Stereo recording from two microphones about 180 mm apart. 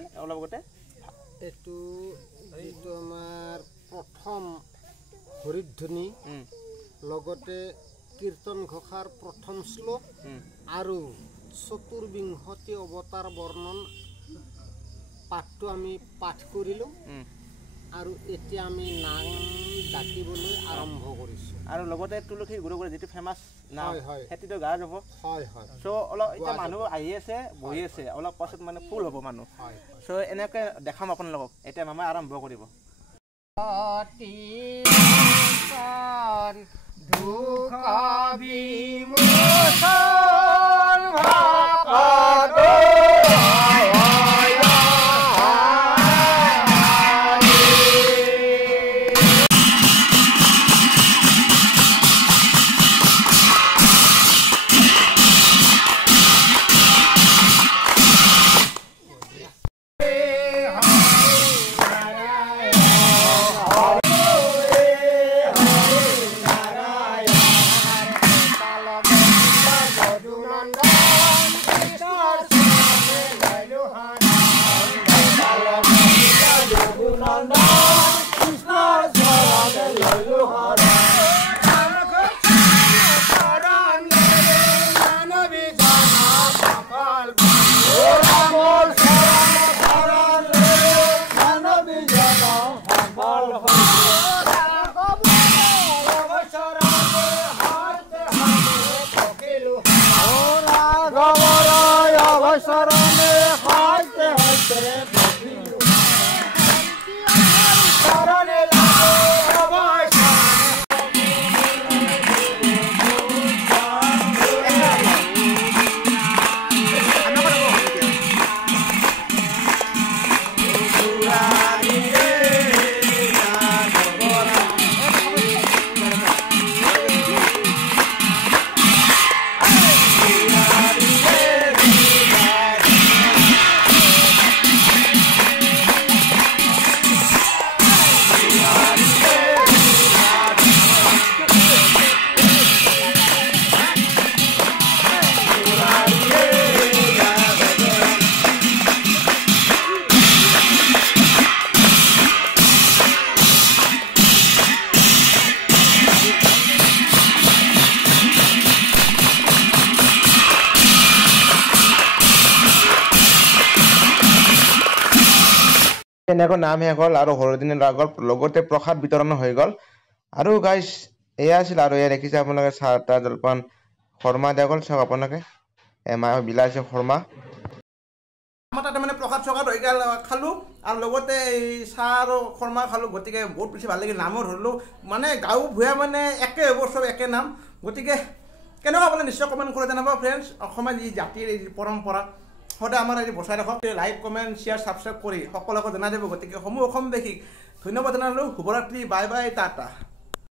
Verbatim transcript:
অলপ আগতে এইটো এইটো আমাৰ প্ৰথম হৰিধ্বনি লগতে কীৰ্তন ঘোষাৰ প্ৰথম শ্লোক আৰু চতুৰ্বিংশতি অৱতাৰ বৰ্ণন পাঠটো আমি পাঠ কৰিলোঁ আৰু এতিয়া আমি নাম ডাকিবলৈ আৰম্ভ কৰিছোঁ আৰু লগতে তুলসী গুৰুকুলৰ যিটো ফেমাছ নাম সেইটোতো গা যাব হয় হয় চ' অলপ এতিয়া মানুহ আহি আছে বহি আছে অলপ পাছত মানে ফুল হ'ব মানুহ চ' এনেকৈ দেখাম আপোনালোকক এতিয়া মামা আৰম্ভ কৰিব দুখ বিমোচন ভকত এনেকৈ নাম শেষ হ'ল আৰু হৰদিনে লাগল লগতে প্ৰসাদ বিতৰণ হৈ গ'ল আৰু গাইজ এয়া আছিল আৰু এয়া দেখিছে আপোনালোকে চাহ তাহ জলপান শৰ্মা দিয়া গ'ল চাওক আপোনালোকে এমাহ বিলাইছে শৰ্মা আমাৰ তাতে মানে প্ৰসাদ চকাত হৈ গ'ল খালোঁ আৰু লগতে এই চাহ আৰু শৰ্মা খালোঁ গতিকে বহুত বেছি ভাল লাগিল নামো ধৰিলোঁ মানে গাঁও ভূঞা মানে একে হ'ব চব একে নাম গতিকে কেনেকুৱা আপুনি নিশ্চয় কমেণ্ট কৰি জনাব ফ্ৰেণ্ডছ অসমীয়া যি জাতিৰ এই পৰম্পৰা সদায় আমাৰ এই বচাই ৰাখক লাইক কমেণ্ট শ্বেয়াৰ ছাবস্ক্ৰাইব কৰি সকলোকে জনাই দিব গতিকে সমূহ অসমবাসীক ধন্যবাদ জনালোঁ শুভৰাত্ৰি বাই বাই টাটা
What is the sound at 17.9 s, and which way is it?
Speech, 30° right (ahead or behind).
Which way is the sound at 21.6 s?
5° right (ahead or behind).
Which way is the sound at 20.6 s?
25° right (ahead or behind).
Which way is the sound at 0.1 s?
5° right (ahead or behind).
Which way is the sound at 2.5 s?
25° right (ahead or behind).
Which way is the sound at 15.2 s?
20° right (ahead or behind).